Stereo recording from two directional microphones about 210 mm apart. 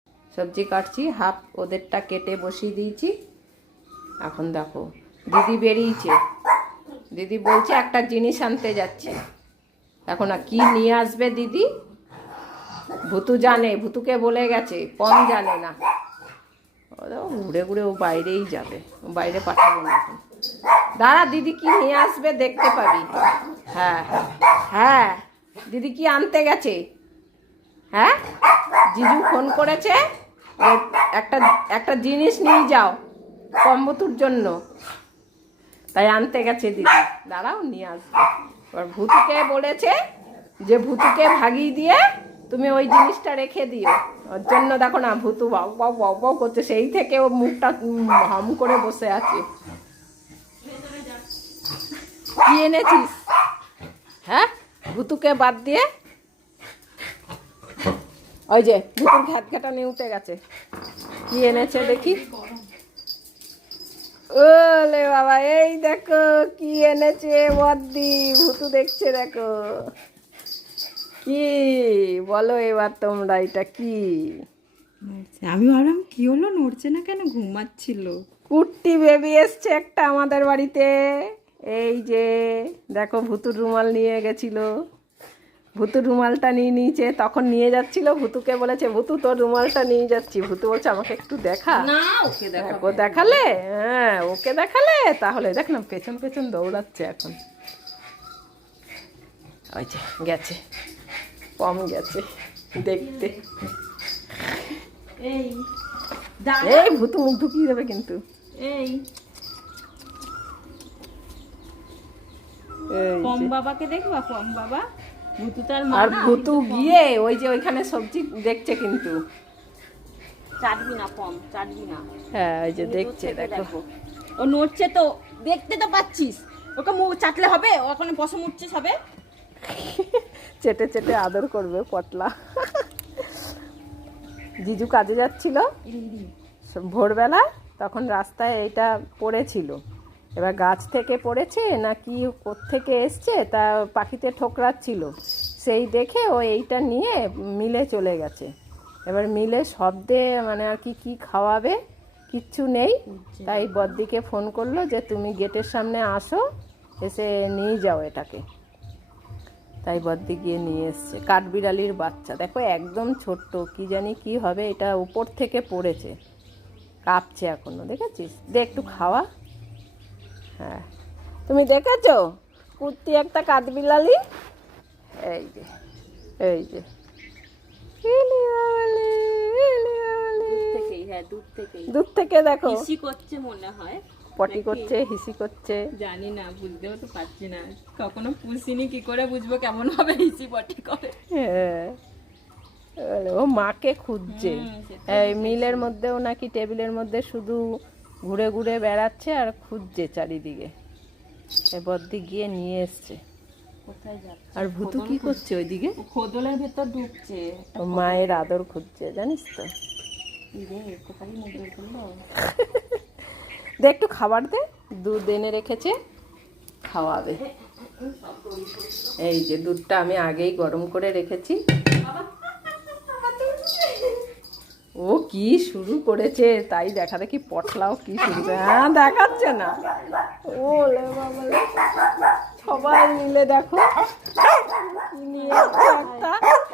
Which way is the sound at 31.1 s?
5° right (ahead or behind).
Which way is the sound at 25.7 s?
5° right (ahead or behind).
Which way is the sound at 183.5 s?
25° left (ahead or behind).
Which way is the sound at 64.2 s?
5° left (ahead or behind).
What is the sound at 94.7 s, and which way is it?
Speech, centre (ahead or behind).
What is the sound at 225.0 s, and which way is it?
A woman's voice, centre (ahead or behind).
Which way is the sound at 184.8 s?
10° left (ahead or behind).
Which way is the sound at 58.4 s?
25° left (ahead or behind).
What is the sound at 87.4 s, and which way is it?
A woman's voice, 10° left (ahead or behind).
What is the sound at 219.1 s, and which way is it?
A woman's voice, 10° right (ahead or behind).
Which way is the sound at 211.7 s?
15° left (ahead or behind).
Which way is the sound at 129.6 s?
5° left (ahead or behind).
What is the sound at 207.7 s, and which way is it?
Speech, 15° left (ahead or behind).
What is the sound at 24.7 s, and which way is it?
Dog, 10° right (ahead or behind).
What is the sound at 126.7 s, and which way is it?
A woman's voice, 15° left (ahead or behind).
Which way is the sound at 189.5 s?
25° left (ahead or behind).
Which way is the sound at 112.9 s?
10° left (ahead or behind).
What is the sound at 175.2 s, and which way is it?
A woman's voice, 10° left (ahead or behind).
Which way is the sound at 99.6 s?
Centre (ahead or behind).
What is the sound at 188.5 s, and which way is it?
Speech, 30° left (ahead or behind).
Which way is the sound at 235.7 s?
15° left (ahead or behind).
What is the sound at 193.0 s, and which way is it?
Speech, 5° left (ahead or behind).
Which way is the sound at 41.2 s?
5° right (ahead or behind).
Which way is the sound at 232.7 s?
Centre (ahead or behind).